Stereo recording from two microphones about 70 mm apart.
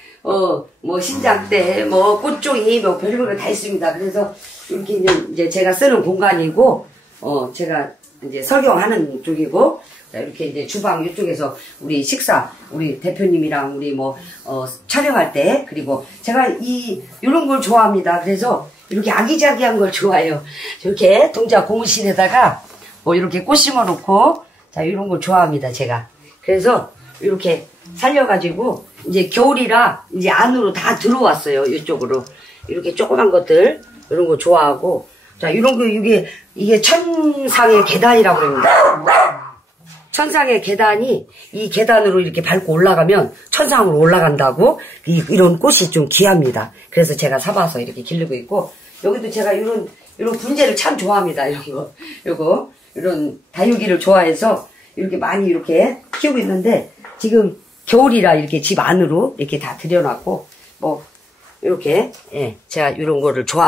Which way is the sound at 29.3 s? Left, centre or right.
Right.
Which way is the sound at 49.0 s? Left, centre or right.
Centre.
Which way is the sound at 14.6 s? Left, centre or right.
Centre.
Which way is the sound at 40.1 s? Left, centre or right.
Right.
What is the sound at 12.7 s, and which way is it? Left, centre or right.
Speech, left.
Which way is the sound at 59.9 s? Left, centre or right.
Centre.